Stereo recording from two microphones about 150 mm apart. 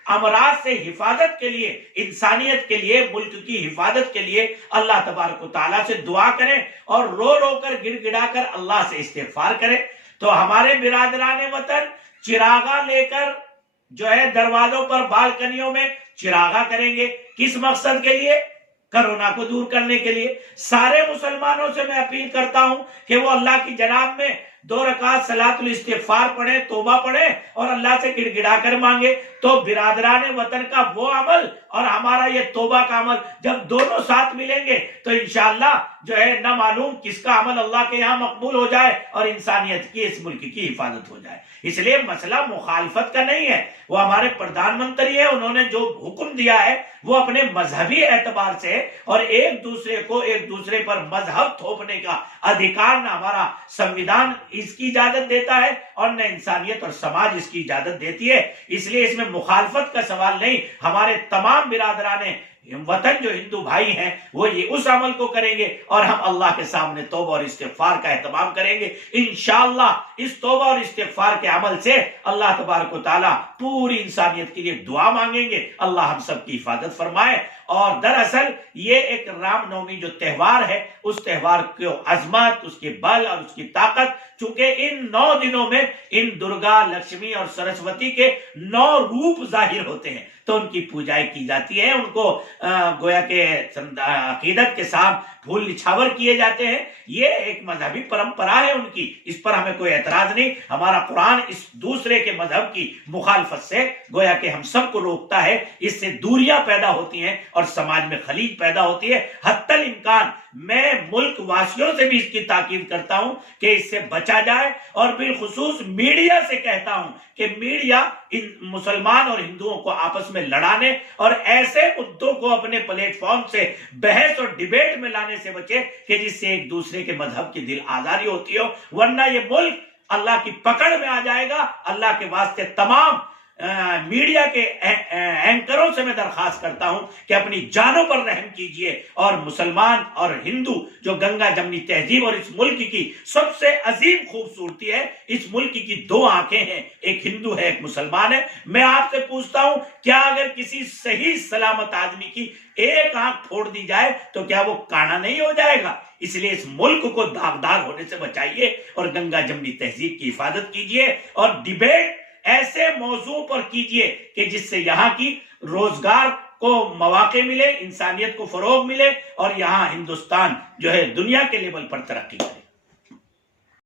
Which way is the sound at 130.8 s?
15° right (ahead or behind).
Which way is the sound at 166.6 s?
20° right (ahead or behind).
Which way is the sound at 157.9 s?
20° right (ahead or behind).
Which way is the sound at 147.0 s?
15° right (ahead or behind).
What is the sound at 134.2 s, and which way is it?
A man's voice, 10° right (ahead or behind).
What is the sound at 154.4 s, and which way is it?
A man's voice, 15° right (ahead or behind).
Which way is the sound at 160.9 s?
20° right (ahead or behind).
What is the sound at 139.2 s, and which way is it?
A man's voice, 15° right (ahead or behind).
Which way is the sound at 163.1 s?
15° right (ahead or behind).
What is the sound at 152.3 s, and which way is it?
A man's voice, 15° right (ahead or behind).